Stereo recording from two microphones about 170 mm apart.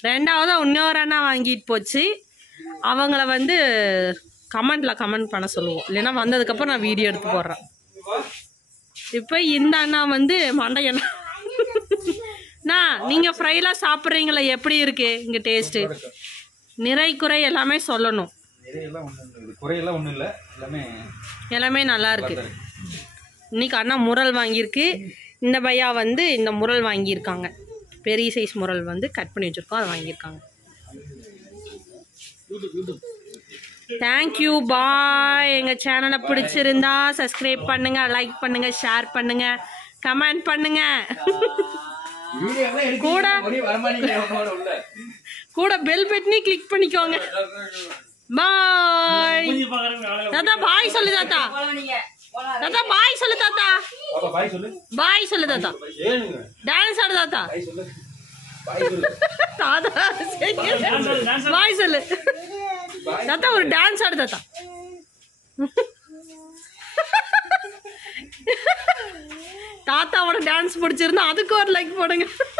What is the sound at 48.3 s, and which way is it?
A woman's voice, centre (ahead or behind).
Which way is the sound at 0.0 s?
5° right (ahead or behind).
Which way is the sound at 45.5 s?
5° right (ahead or behind).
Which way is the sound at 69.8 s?
5° right (ahead or behind).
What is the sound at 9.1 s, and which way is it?
A woman's voice, 5° left (ahead or behind).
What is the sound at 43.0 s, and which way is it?
A woman's voice, 10° right (ahead or behind).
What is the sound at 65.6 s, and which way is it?
A woman's voice, 5° right (ahead or behind).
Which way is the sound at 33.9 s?
5° right (ahead or behind).